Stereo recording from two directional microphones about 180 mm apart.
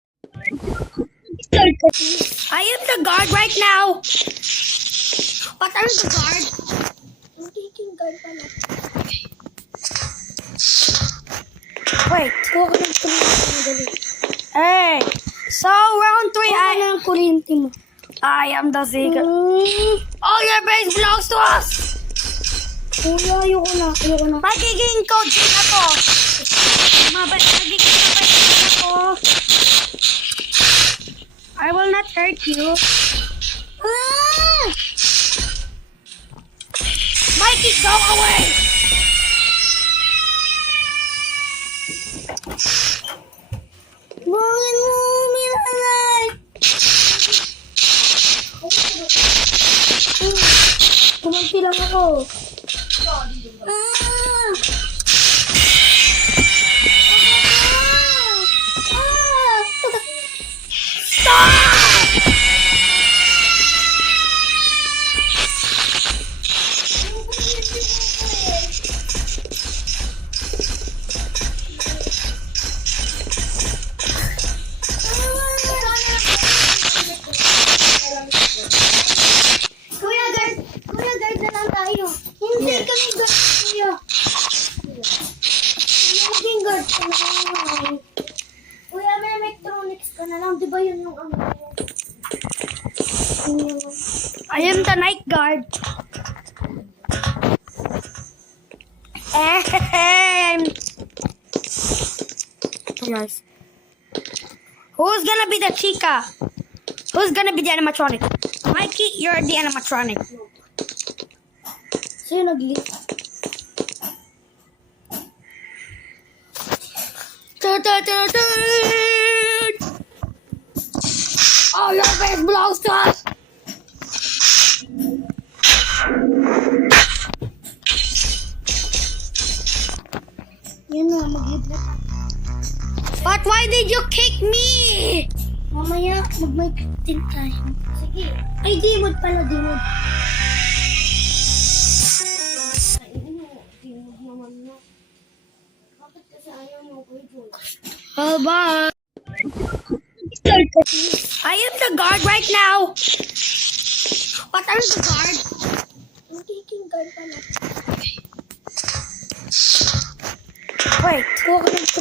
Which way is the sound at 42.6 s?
Centre (ahead or behind).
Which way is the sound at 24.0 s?
Centre (ahead or behind).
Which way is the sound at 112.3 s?
25° left (ahead or behind).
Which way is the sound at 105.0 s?
10° left (ahead or behind).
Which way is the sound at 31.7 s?
85° right.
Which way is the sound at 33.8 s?
35° left (ahead or behind).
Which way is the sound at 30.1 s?
Centre (ahead or behind).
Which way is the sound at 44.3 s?
30° left (ahead or behind).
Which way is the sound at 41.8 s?
70° right (ahead or behind).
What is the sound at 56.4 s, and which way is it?
Music, centre (ahead or behind).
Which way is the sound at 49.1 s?
Centre (ahead or behind).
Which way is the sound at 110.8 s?
55° right (ahead or behind).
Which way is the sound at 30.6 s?
Centre (ahead or behind).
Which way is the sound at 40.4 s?
65° right (ahead or behind).